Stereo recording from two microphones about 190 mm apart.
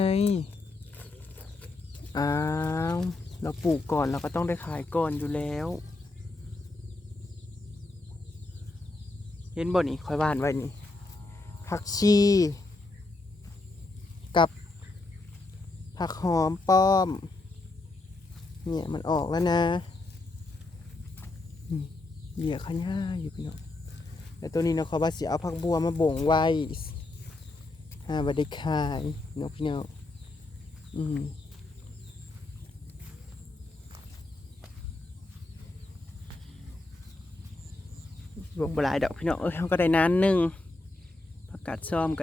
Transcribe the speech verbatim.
เฮ้ยอ้าวเราปลูกก่อนเราก็ต้องได้ขายก่อนอยู่แล้วเห็นบ่นี่ค่อยหว่านไว้นี่ผักชีกับผักหอมป้อมเนี่ยมันออกแล้วนะเหยียบขย่าอยู่พี่น้องแต่ตัวนี้เราขอว่าสิเอาผักบัวมาบ่งไว้หาบัดได้ขายนกพี่น้องอืมบ่งบลายดอกพี่น้องเอ้ยเขาก็ได้นานหนึ่งผักกาดซ้อมกัน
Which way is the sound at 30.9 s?
30° left (ahead or behind).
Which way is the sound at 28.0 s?
25° left (ahead or behind).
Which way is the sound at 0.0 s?
30° left (ahead or behind).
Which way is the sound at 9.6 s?
Centre (ahead or behind).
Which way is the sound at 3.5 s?
Centre (ahead or behind).